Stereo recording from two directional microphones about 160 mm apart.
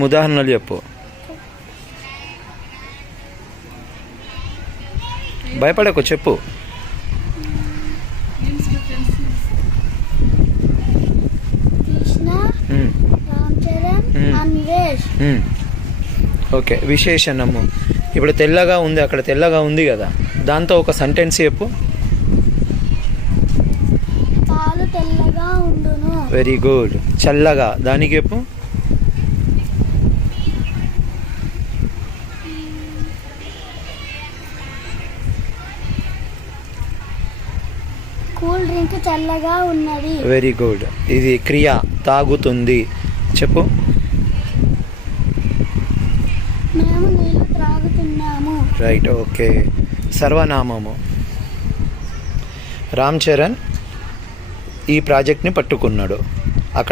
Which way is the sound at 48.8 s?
15° left (ahead or behind).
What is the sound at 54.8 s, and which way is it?
Speech, 5° left (ahead or behind).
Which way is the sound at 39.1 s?
35° left (ahead or behind).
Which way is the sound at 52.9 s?
5° left (ahead or behind).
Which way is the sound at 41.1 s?
5° left (ahead or behind).